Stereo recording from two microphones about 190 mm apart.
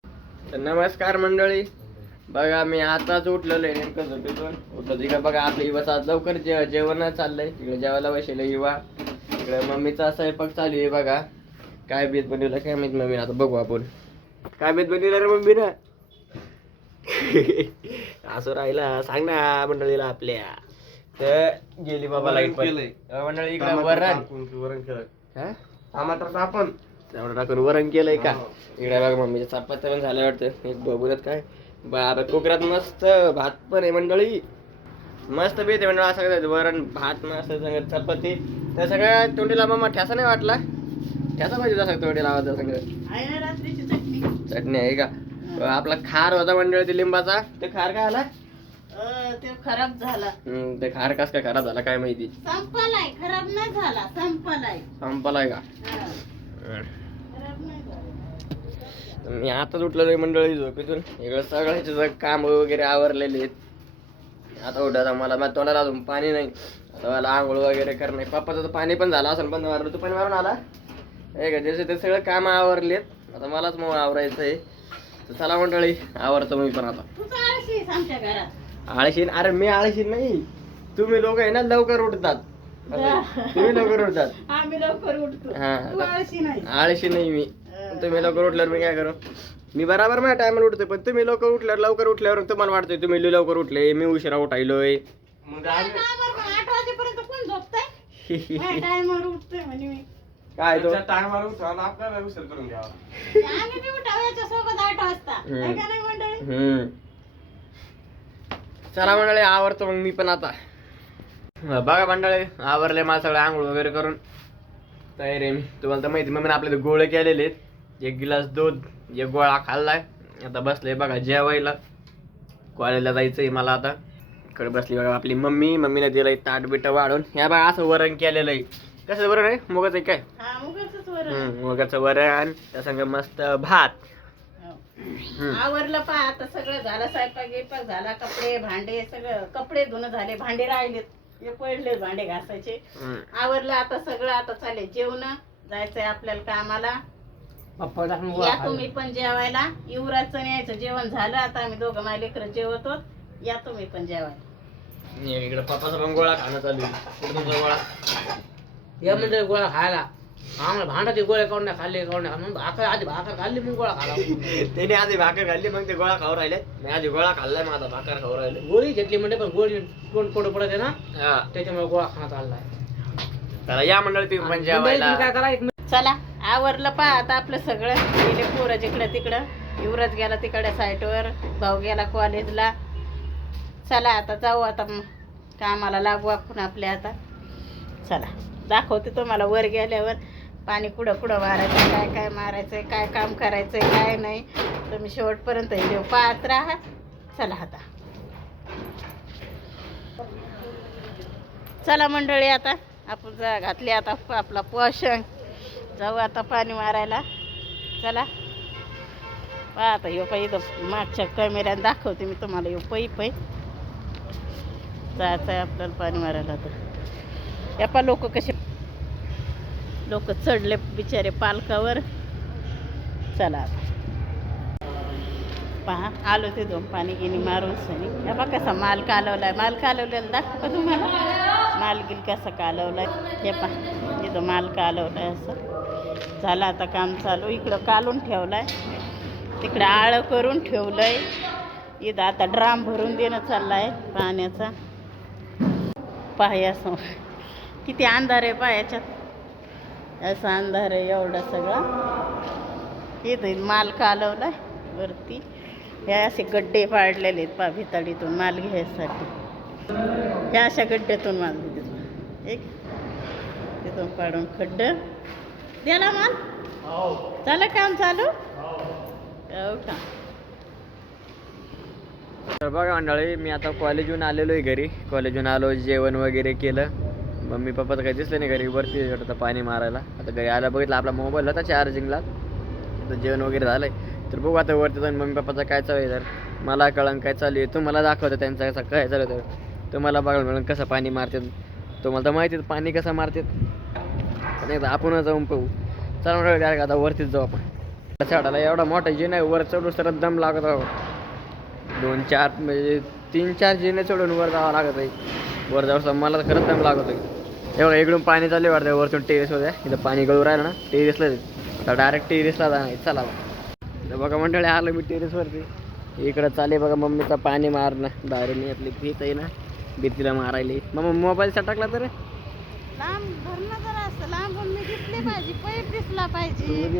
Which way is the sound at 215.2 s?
Centre (ahead or behind).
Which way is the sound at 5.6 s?
25° left (ahead or behind).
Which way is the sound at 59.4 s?
10° right (ahead or behind).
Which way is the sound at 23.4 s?
5° right (ahead or behind).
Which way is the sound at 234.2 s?
5° right (ahead or behind).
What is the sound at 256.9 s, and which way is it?
Speech, 5° right (ahead or behind).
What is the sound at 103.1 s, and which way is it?
Speech, 20° left (ahead or behind).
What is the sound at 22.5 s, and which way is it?
Speech, 20° right (ahead or behind).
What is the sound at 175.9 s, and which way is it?
A woman's voice, 5° right (ahead or behind).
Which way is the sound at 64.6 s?
5° right (ahead or behind).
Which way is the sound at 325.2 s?
5° right (ahead or behind).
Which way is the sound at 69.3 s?
10° right (ahead or behind).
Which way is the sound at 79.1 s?
20° left (ahead or behind).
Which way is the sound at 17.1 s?
5° right (ahead or behind).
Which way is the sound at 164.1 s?
20° right (ahead or behind).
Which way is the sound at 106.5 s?
20° left (ahead or behind).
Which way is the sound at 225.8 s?
Centre (ahead or behind).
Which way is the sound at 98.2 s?
10° left (ahead or behind).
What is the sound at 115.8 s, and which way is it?
A man's voice, 10° left (ahead or behind).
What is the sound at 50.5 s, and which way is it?
Speech, 5° right (ahead or behind).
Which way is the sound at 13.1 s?
Centre (ahead or behind).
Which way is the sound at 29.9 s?
25° right (ahead or behind).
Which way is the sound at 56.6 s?
15° right (ahead or behind).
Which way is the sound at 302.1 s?
5° right (ahead or behind).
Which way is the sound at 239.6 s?
5° right (ahead or behind).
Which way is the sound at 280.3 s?
5° right (ahead or behind).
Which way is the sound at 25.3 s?
10° right (ahead or behind).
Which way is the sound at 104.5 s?
25° right (ahead or behind).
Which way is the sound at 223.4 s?
5° right (ahead or behind).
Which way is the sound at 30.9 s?
15° right (ahead or behind).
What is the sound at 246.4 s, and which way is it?
A woman's voice, centre (ahead or behind).